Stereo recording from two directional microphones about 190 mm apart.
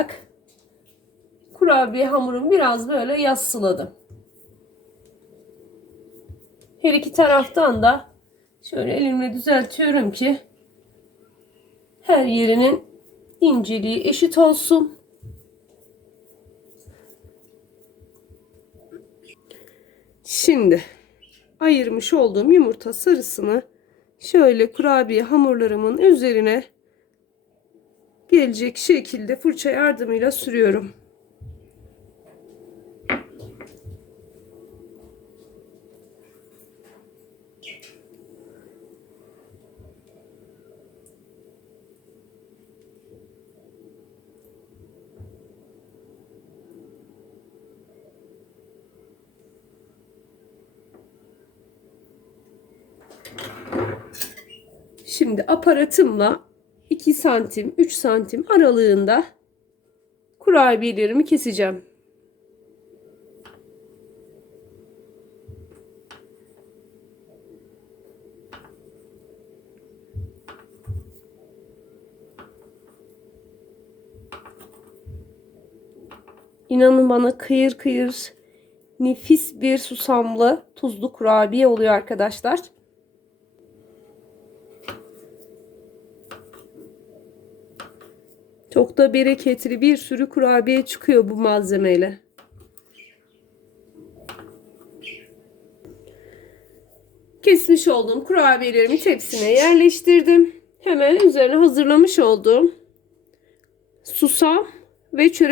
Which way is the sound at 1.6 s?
30° left (ahead or behind).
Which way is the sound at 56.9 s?
30° left (ahead or behind).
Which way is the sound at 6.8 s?
20° left (ahead or behind).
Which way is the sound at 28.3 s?
60° left (ahead or behind).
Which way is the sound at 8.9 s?
20° left (ahead or behind).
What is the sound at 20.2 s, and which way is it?
A woman's voice, 45° left (ahead or behind).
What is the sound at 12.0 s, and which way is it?
A woman's voice, 30° left (ahead or behind).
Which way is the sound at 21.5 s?
60° left (ahead or behind).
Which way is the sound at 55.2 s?
55° left (ahead or behind).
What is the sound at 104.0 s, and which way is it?
A woman's voice, 50° left (ahead or behind).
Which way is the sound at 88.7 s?
55° left (ahead or behind).